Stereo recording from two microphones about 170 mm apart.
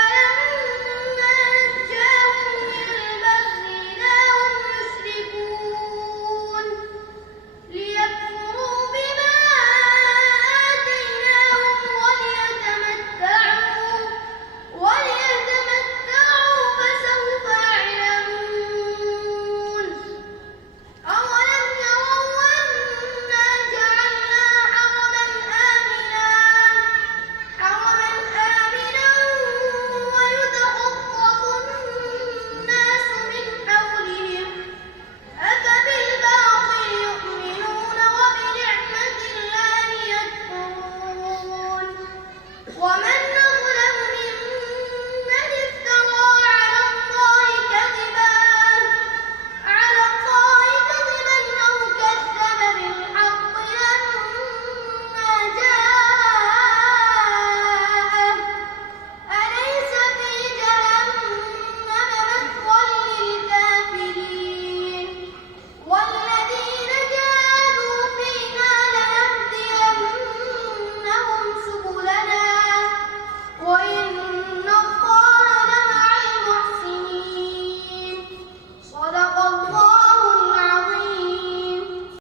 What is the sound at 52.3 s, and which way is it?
Music, 20° left (ahead or behind).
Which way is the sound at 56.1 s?
20° left (ahead or behind).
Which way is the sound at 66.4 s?
20° left (ahead or behind).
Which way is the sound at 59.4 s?
20° left (ahead or behind).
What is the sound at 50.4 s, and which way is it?
Music, 20° left (ahead or behind).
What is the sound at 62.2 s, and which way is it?
Child singing, 20° left (ahead or behind).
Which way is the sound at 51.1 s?
20° left (ahead or behind).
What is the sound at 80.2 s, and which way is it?
Female singing, 20° left (ahead or behind).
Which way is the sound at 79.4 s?
20° left (ahead or behind).